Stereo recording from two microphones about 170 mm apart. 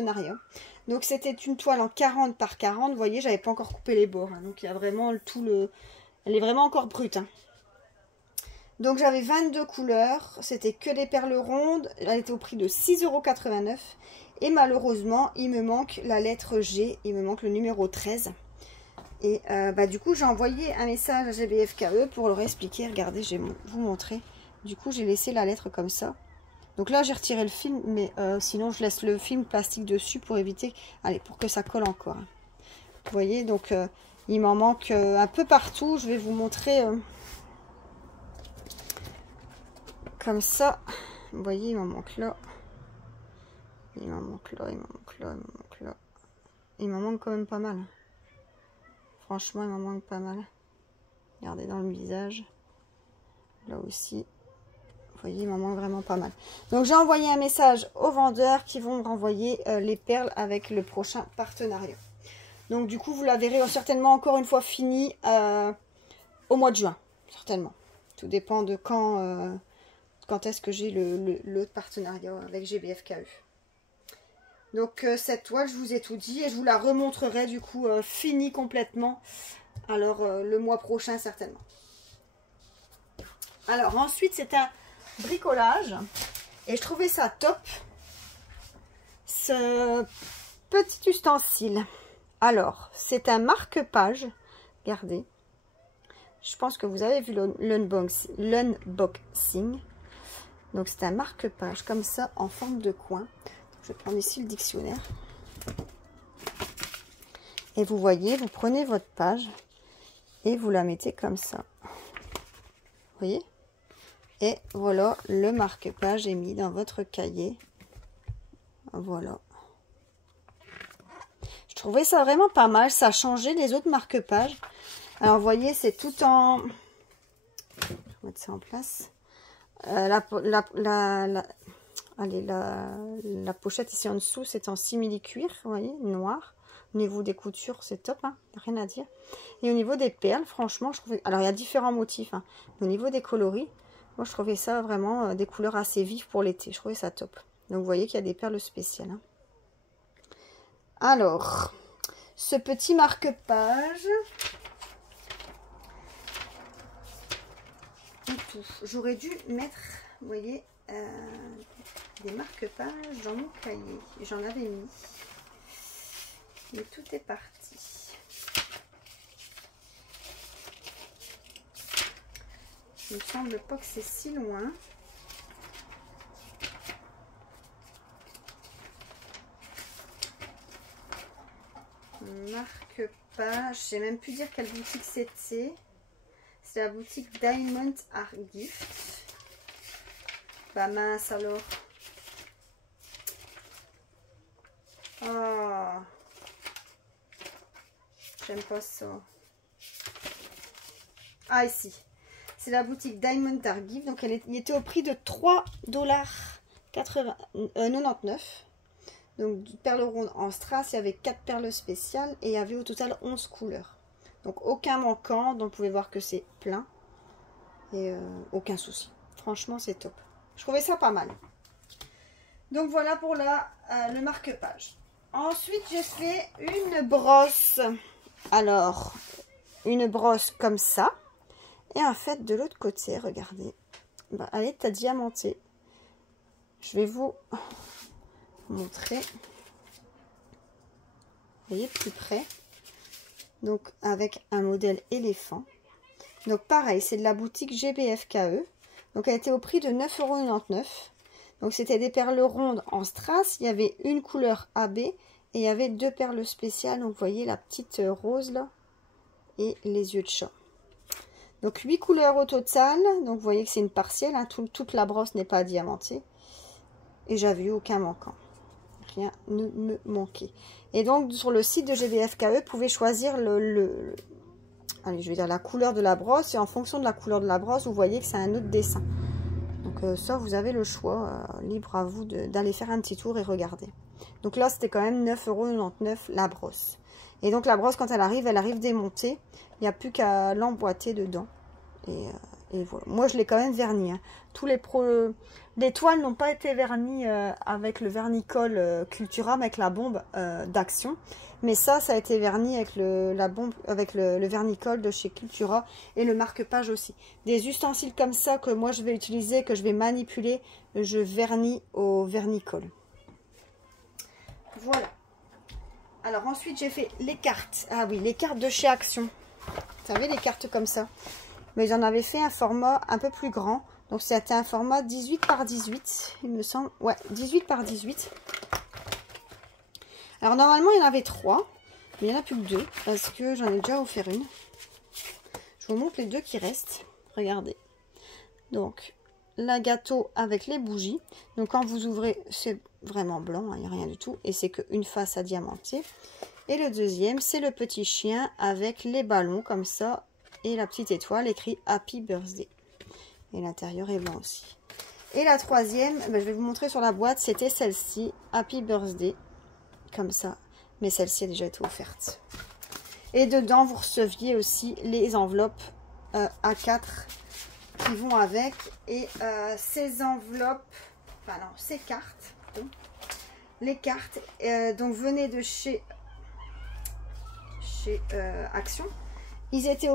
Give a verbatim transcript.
Donc c'était une toile en quarante par quarante. Vous voyez, j'avais pas encore coupé les bords. Hein. Donc il y a vraiment tout le... Elle est vraiment encore brute. Hein. Donc j'avais vingt-deux couleurs. C'était que des perles rondes. Elle était au prix de six euros quatre-vingt-neuf. Et malheureusement, il me manque la lettre G. Il me manque le numéro treize. Et euh, bah, du coup, j'ai envoyé un message à G B F K E pour leur expliquer. Regardez, je vais vous montrer. Du coup, j'ai laissé la lettre comme ça. Donc là, j'ai retiré le film, mais euh, sinon, je laisse le film plastique dessus pour éviter... Allez, pour que ça colle encore. Vous voyez, donc euh, il m'en manque euh, un peu partout. Je vais vous montrer euh, comme ça. Vous voyez, il m'en manque là. Il m'en manque là, il m'en manque là, il m'en manque là. Il m'en manque quand même pas mal. Franchement, il m'en manque pas mal. Regardez dans le visage. Là aussi. Vous voyez, il m'en manque vraiment pas mal. Donc, j'ai envoyé un message aux vendeurs qui vont me renvoyer euh, les perles avec le prochain partenariat. Donc, du coup, vous la verrez certainement encore une fois finie euh, au mois de juin. Certainement. Tout dépend de quand, euh, quand est-ce que j'ai le, le, le partenariat avec G B F K E. Donc euh, cette toile, je vous ai tout dit et je vous la remontrerai du coup euh, finie complètement. Alors euh, le mois prochain certainement. Alors ensuite c'est un bricolage et je trouvais ça top. Ce petit ustensile. Alors c'est un marque-page. Regardez. Je pense que vous avez vu l'unboxing. Donc c'est un marque-page comme ça en forme de coin. Je vais prendre ici le dictionnaire. Et vous voyez, vous prenez votre page et vous la mettez comme ça. Vous voyez? Et voilà, le marque-page est mis dans votre cahier. Voilà. Je trouvais ça vraiment pas mal. Ça a changé des autres marque-pages. Alors, vous voyez, c'est tout en... Je vais mettre ça en place. Euh, la... la, la, la... Allez, la, la pochette ici en dessous, c'est en simili-cuir, vous voyez, noir. Au niveau des coutures, c'est top, hein, rien à dire. Et au niveau des perles, franchement, je trouvais... Alors, il y a différents motifs. Hein. Au niveau des coloris, moi, je trouvais ça vraiment euh, des couleurs assez vives pour l'été. Je trouvais ça top. Donc, vous voyez qu'il y a des perles spéciales. Hein. Alors, ce petit marque-page... J'aurais dû mettre, vous voyez... Euh, des marque-pages dans mon cahier. J'en avais mis. Mais tout est parti. Il me semble pas que c'est si loin. Marque-page. Je sais même plus dire quelle boutique c'était. C'est la boutique Diamond Art Gift. Bah mince alors. Oh, j'aime pas ça. Ah, ici. C'est la boutique Diamond Art Gift. Donc, elle est, il était au prix de trois dollars quatre-vingt-neuf. Donc, perles rondes en strass. Il y avait quatre perles spéciales. Et il y avait au total onze couleurs. Donc, aucun manquant. Donc, vous pouvez voir que c'est plein. Et euh, aucun souci. Franchement, c'est top. Je trouvais ça pas mal. Donc, voilà pour la, euh, le marque-page. Ensuite, j'ai fait une brosse. Alors, une brosse comme ça. Et en fait, de l'autre côté, regardez. Bah, elle est à diamanter. Je vais vous montrer. Vous voyez, plus près. Donc, avec un modèle éléphant. Donc, pareil, c'est de la boutique G B F K E. Donc, elle était au prix de neuf euros quatre-vingt-dix-neuf. Donc, c'était des perles rondes en strass. Il y avait une couleur A B et il y avait deux perles spéciales. Donc, vous voyez la petite rose là et les yeux de chat. Donc, huit couleurs au total. Donc, vous voyez que c'est une partielle. Hein. Tout, toute la brosse n'est pas diamantée. Et j'avais eu aucun manquant. Rien ne me manquait. Et donc, sur le site de G B F K E, vous pouvez choisir le, le, allez, je vais dire la couleur de la brosse. Et en fonction de la couleur de la brosse, vous voyez que c'est un autre dessin. Donc euh, ça, vous avez le choix, euh, libre à vous d'aller faire un petit tour et regarder. Donc là, c'était quand même neuf euros quatre-vingt-dix-neuf la brosse. Et donc la brosse, quand elle arrive, elle arrive démontée. Il n'y a plus qu'à l'emboîter dedans. Et, euh, et voilà. Moi, je l'ai quand même verni. Hein. Tous les, pro... les toiles n'ont pas été vernies euh, avec le vernicole euh, Cultura, avec la bombe euh, d'Action. Mais ça, ça a été verni avec le, la bombe, avec le, le vernicole de chez Cultura et le marque-page aussi. Des ustensiles comme ça que moi je vais utiliser, que je vais manipuler, je vernis au vernicole. Voilà. Alors ensuite, j'ai fait les cartes. Ah oui, les cartes de chez Action. Vous savez, les cartes comme ça. Mais j'en avais fait un format un peu plus grand. Donc c'était un format dix-huit par dix-huit, il me semble. Ouais, dix-huit par dix-huit. Alors normalement il y en avait trois, mais il n'y en a plus que deux parce que j'en ai déjà offert une. Je vous montre les deux qui restent. Regardez. Donc la gâteau avec les bougies. Donc quand vous ouvrez, c'est vraiment blanc, il hein, n'y a rien du tout. Et c'est qu'une face à diamanter. Et le deuxième, c'est le petit chien avec les ballons comme ça. Et la petite étoile écrit Happy Birthday. Et l'intérieur est blanc aussi. Et la troisième, ben, je vais vous montrer sur la boîte, c'était celle-ci, Happy Birthday. Comme ça, mais celle-ci a déjà été offerte. Et dedans, vous receviez aussi les enveloppes euh, A quatre qui vont avec. Et euh, ces enveloppes, enfin non, ces cartes, donc, les cartes, euh, donc venaient de chez, chez euh, Action. Ils étaient au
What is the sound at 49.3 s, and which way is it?
Speech, 10° left (ahead or behind).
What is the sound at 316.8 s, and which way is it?
A woman's voice, 55° left (ahead or behind).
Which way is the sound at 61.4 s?
45° left (ahead or behind).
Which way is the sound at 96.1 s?
10° left (ahead or behind).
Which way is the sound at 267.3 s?
40° left (ahead or behind).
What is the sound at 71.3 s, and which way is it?
Speech, 50° left (ahead or behind).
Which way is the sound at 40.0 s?
10° left (ahead or behind).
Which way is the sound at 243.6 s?
45° left (ahead or behind).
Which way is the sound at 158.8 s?
70° left (ahead or behind).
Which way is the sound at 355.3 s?
55° left (ahead or behind).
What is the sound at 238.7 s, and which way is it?
Speech, 50° left (ahead or behind).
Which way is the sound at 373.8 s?
65° left (ahead or behind).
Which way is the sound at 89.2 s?
50° left (ahead or behind).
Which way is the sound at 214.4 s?
45° left (ahead or behind).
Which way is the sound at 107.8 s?
20° left (ahead or behind).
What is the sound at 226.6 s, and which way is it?
Speech, 50° left (ahead or behind).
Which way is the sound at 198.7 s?
55° left (ahead or behind).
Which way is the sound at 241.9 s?
45° left (ahead or behind).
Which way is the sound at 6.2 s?
35° left (ahead or behind).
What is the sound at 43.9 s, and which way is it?
Speech, 5° left (ahead or behind).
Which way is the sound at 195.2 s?
65° left (ahead or behind).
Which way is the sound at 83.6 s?
60° left (ahead or behind).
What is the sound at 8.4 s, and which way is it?
Speech, 45° left (ahead or behind).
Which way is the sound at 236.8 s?
20° left (ahead or behind).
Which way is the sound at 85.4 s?
5° right (ahead or behind).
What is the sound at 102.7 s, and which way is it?
Speech, 35° left (ahead or behind).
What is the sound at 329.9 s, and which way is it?
Speech, 45° left (ahead or behind).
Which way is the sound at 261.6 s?
35° left (ahead or behind).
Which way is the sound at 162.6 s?
65° left (ahead or behind).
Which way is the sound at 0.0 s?
45° left (ahead or behind).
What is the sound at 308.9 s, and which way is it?
Speech, 25° left (ahead or behind).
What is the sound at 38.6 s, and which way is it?
Typing, 20° left (ahead or behind).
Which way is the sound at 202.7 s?
60° left (ahead or behind).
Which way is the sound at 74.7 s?
60° left (ahead or behind).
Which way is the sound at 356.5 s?
45° left (ahead or behind).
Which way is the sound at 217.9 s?
45° left (ahead or behind).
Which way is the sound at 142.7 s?
10° left (ahead or behind).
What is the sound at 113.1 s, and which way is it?
Speech, 25° left (ahead or behind).